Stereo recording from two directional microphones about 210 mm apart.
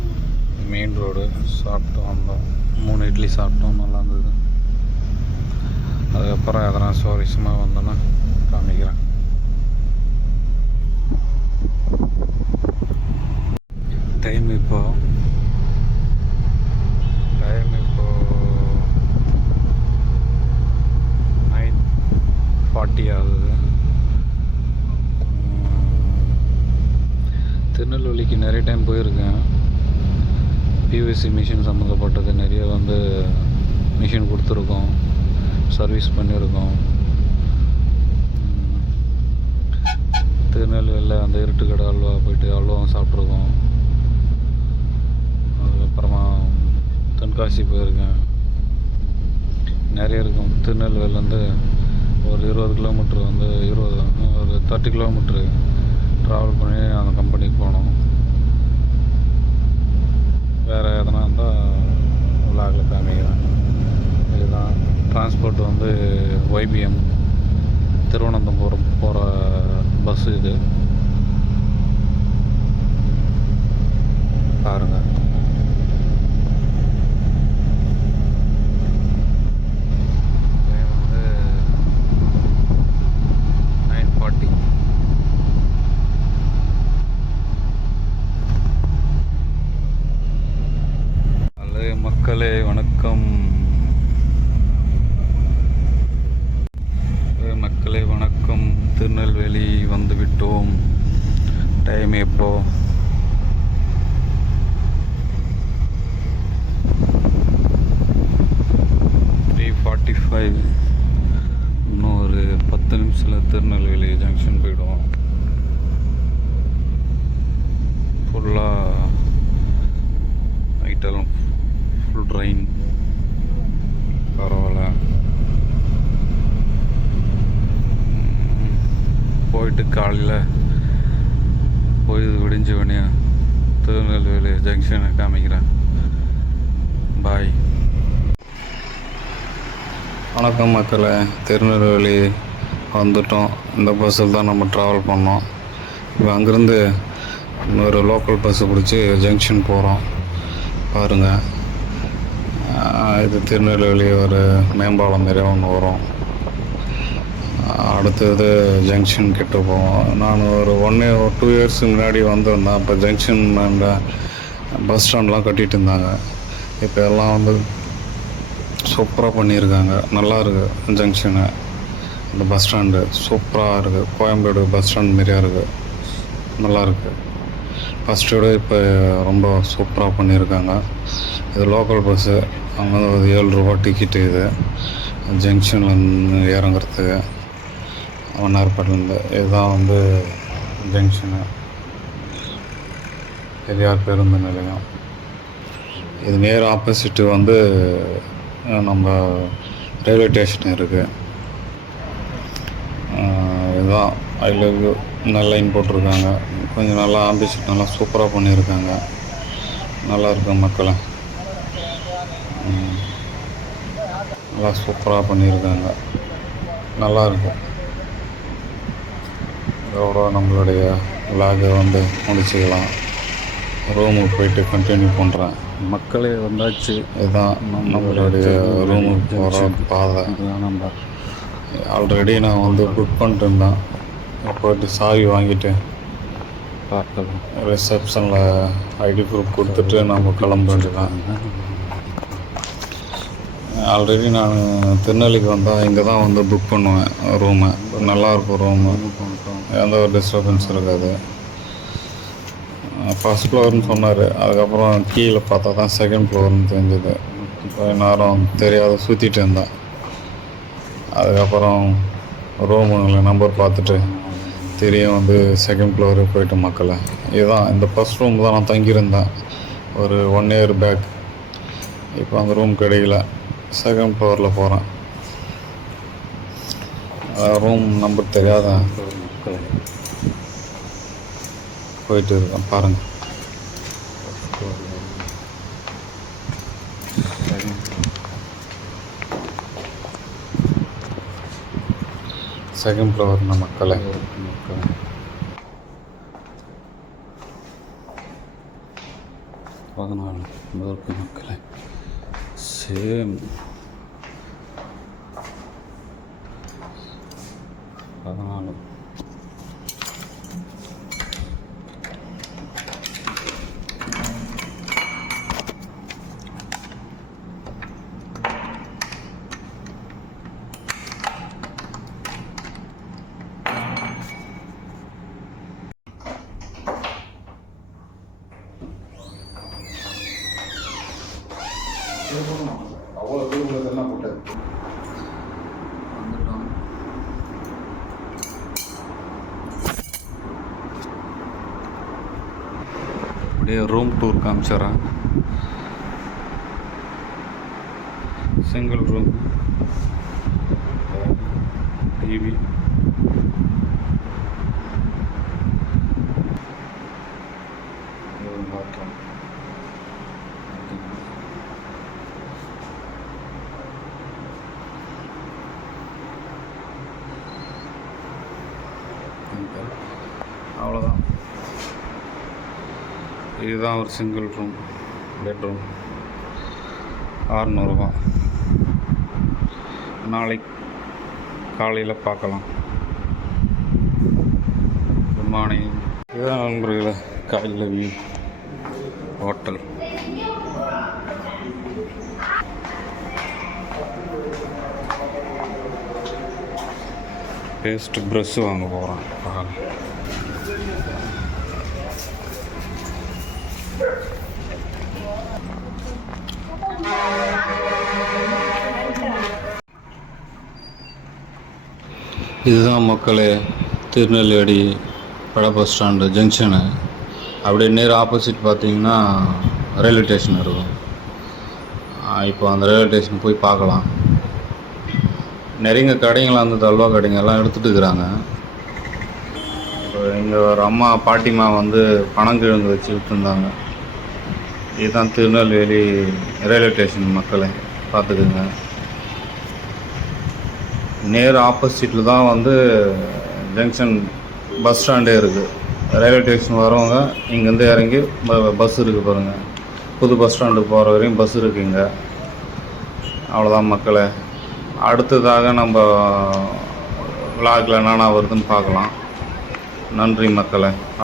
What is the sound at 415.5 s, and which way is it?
A man's voice, 30° right (ahead or behind).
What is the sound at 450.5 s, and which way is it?
Speech, 5° right (ahead or behind).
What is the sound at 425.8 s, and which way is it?
A man's voice, 20° right (ahead or behind).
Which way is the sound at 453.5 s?
5° right (ahead or behind).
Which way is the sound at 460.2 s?
5° right (ahead or behind).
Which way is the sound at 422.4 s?
25° right (ahead or behind).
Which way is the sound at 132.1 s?
10° left (ahead or behind).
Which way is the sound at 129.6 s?
50° left (ahead or behind).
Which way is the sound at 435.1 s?
10° right (ahead or behind).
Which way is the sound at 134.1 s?
10° left (ahead or behind).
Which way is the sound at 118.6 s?
40° left (ahead or behind).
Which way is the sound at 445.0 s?
10° right (ahead or behind).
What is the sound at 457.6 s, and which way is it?
Speech, 5° right (ahead or behind).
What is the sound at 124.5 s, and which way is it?
Vehicle, 35° left (ahead or behind).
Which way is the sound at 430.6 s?
15° right (ahead or behind).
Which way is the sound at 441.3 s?
10° right (ahead or behind).